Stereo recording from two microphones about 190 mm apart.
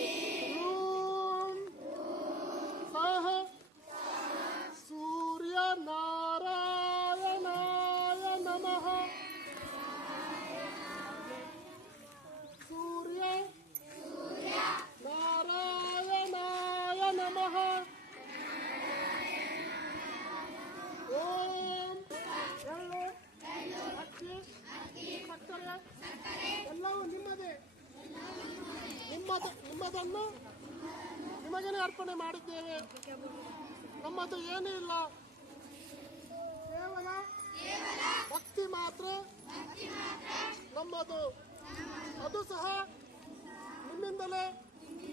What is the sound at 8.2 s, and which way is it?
Music, 10° right (ahead or behind).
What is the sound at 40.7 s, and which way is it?
Speech, 20° left (ahead or behind).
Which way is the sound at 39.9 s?
Centre (ahead or behind).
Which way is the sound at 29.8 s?
35° left (ahead or behind).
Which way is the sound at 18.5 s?
60° right (ahead or behind).